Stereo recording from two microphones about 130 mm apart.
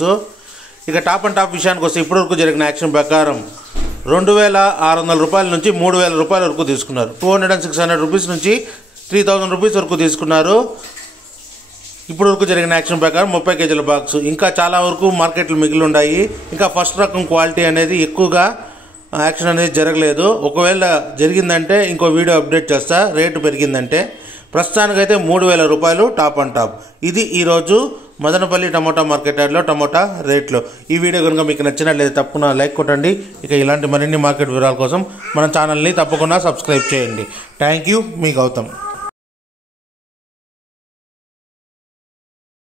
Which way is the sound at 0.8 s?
10° right (ahead or behind).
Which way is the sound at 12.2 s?
5° right (ahead or behind).